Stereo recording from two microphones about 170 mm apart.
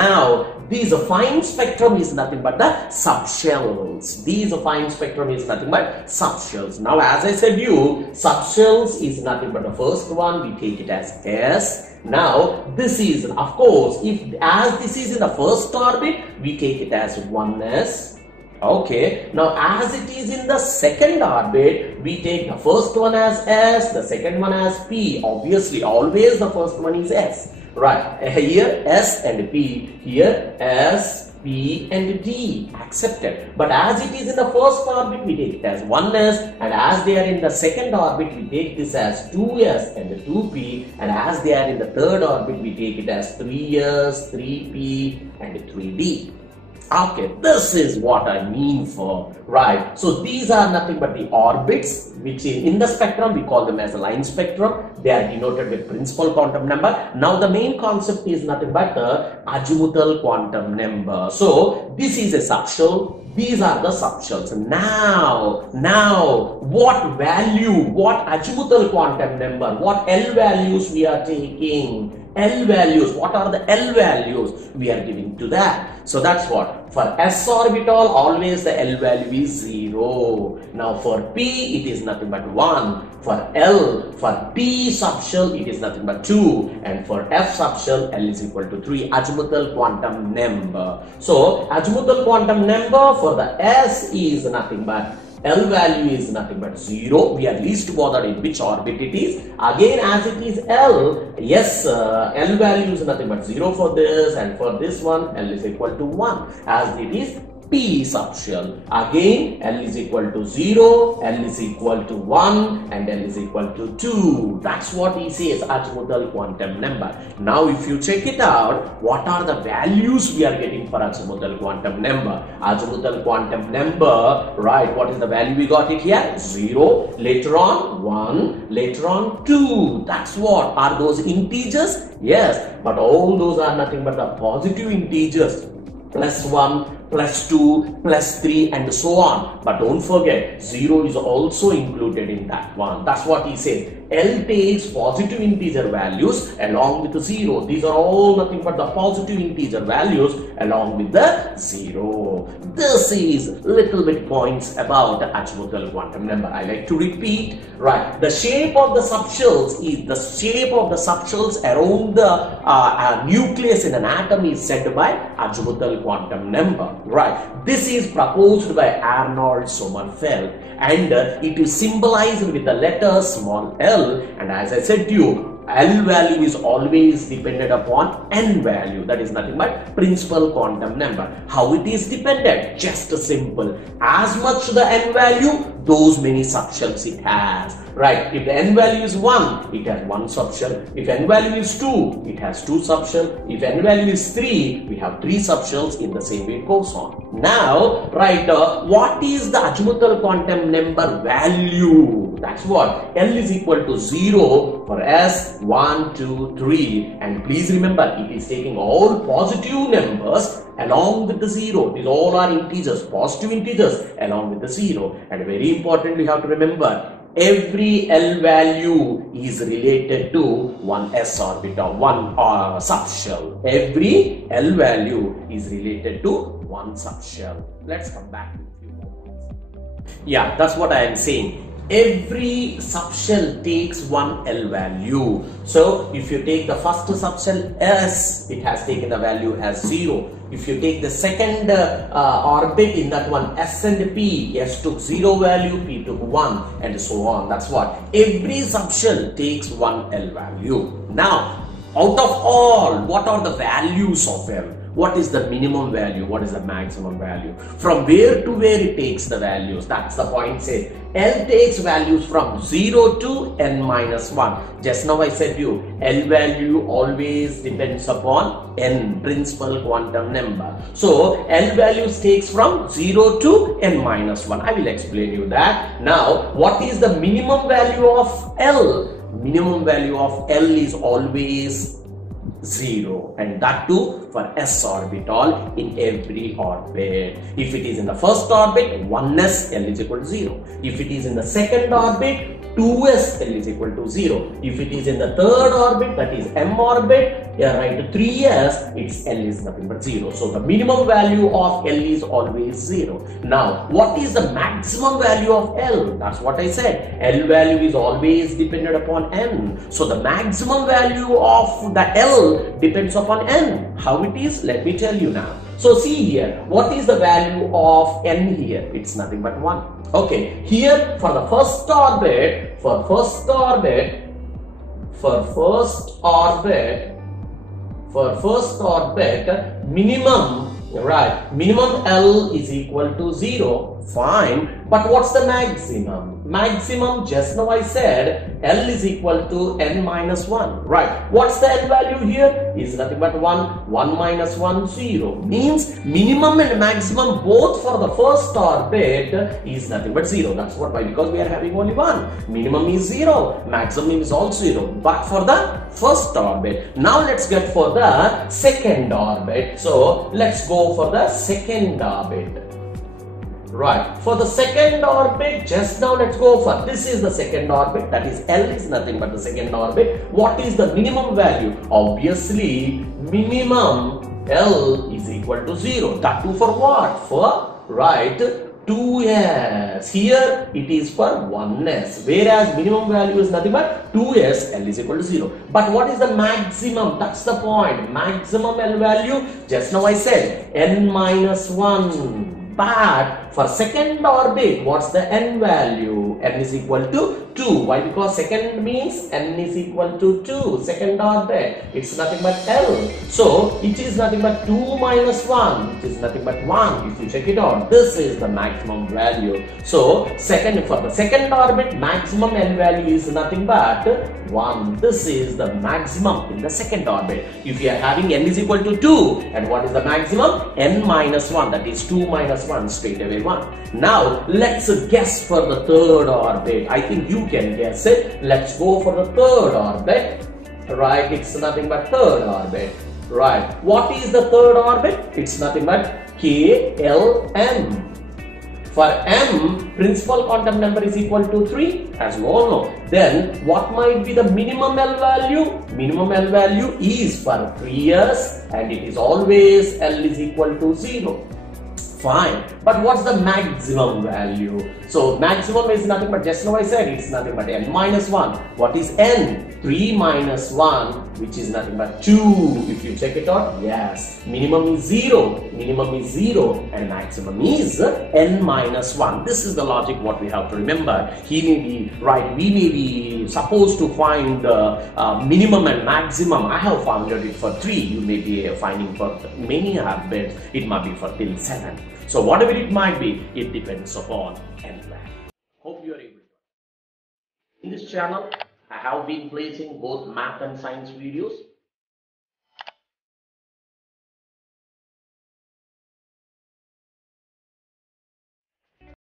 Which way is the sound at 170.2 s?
25° right (ahead or behind).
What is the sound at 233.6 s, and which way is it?
A man's voice, 10° right (ahead or behind).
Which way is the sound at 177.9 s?
20° right (ahead or behind).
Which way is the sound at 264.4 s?
20° right (ahead or behind).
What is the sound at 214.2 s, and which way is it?
A man's voice, 15° right (ahead or behind).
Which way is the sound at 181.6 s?
15° right (ahead or behind).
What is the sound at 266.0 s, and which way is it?
A man's voice, 5° right (ahead or behind).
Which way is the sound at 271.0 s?
Centre (ahead or behind).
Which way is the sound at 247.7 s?
5° right (ahead or behind).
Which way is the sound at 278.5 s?
10° right (ahead or behind).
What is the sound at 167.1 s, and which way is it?
Speech, 10° right (ahead or behind).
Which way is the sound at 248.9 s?
15° right (ahead or behind).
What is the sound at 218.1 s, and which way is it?
Speech, 5° right (ahead or behind).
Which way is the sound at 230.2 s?
10° right (ahead or behind).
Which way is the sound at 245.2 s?
10° right (ahead or behind).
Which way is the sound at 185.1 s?
15° right (ahead or behind).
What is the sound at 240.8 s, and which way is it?
A man's voice, 20° right (ahead or behind).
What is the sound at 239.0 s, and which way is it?
Speech, 20° right (ahead or behind).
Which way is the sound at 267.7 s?
10° right (ahead or behind).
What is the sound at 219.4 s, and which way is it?
A man's voice, 20° right (ahead or behind).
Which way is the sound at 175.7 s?
10° right (ahead or behind).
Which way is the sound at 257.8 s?
10° right (ahead or behind).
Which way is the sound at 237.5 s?
20° right (ahead or behind).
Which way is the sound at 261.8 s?
10° right (ahead or behind).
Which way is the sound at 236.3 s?
10° right (ahead or behind).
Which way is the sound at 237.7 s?
20° right (ahead or behind).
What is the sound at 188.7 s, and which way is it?
A man's voice, 20° right (ahead or behind).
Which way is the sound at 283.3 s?
20° right (ahead or behind).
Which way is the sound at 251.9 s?
10° right (ahead or behind).